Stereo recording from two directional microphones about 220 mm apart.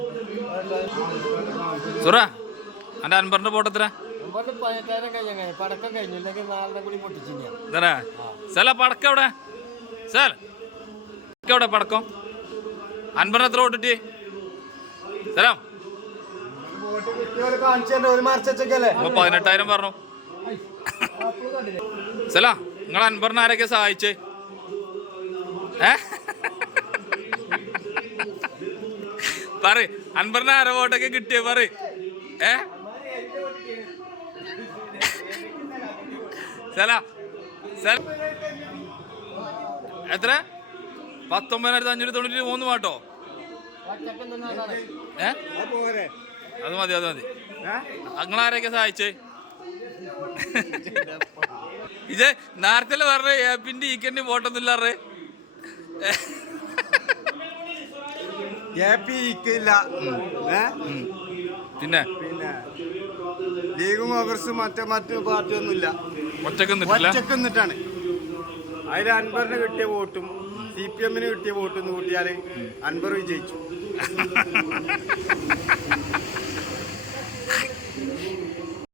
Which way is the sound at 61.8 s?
10° right (ahead or behind).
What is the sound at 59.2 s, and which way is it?
A man's voice, 20° left (ahead or behind).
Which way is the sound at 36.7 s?
5° right (ahead or behind).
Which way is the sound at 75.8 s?
5° right (ahead or behind).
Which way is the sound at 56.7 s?
Centre (ahead or behind).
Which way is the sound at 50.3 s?
5° right (ahead or behind).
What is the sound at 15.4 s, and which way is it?
A man's voice, centre (ahead or behind).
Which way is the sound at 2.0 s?
5° right (ahead or behind).